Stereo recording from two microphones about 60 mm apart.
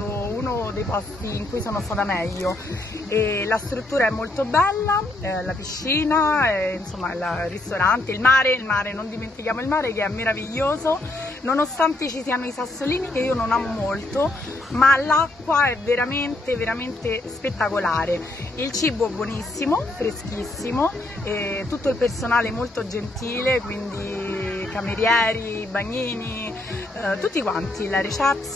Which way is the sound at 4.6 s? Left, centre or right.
Left.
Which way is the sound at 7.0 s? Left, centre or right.
Centre.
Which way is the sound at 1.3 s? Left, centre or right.
Left.